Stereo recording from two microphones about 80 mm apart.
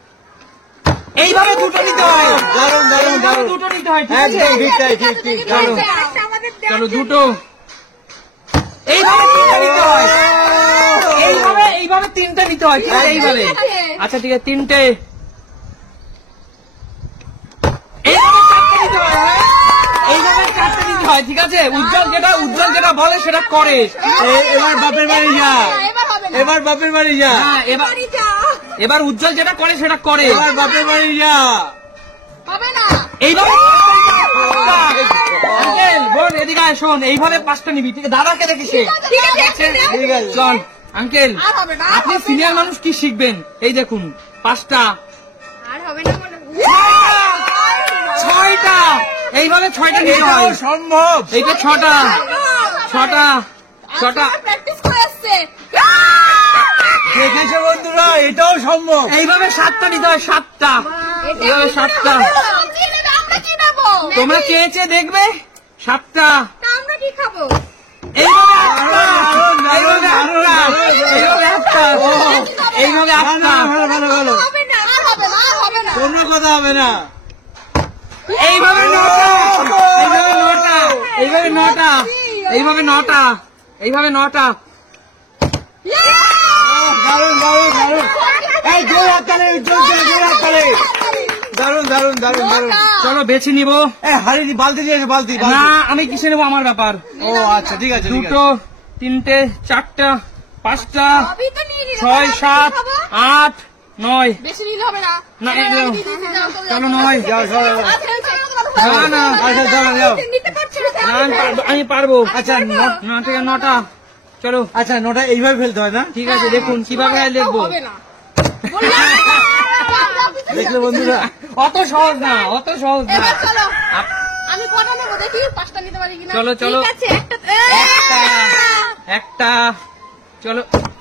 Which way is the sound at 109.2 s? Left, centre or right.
Right.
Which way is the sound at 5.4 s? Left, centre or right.
Right.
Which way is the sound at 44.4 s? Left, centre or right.
Right.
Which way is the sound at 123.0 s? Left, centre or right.
Right.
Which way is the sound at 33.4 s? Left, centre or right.
Right.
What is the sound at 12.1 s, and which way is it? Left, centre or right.
Speech, right.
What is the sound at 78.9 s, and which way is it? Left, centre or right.
Speech, right.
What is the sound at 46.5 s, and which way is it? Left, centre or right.
Crowd, right.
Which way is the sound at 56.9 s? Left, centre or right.
Right.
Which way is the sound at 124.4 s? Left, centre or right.
Right.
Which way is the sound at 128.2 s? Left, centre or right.
Centre.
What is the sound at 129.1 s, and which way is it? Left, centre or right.
Speech, centre.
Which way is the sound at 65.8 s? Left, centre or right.
Right.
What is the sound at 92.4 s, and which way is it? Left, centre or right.
Speech, right.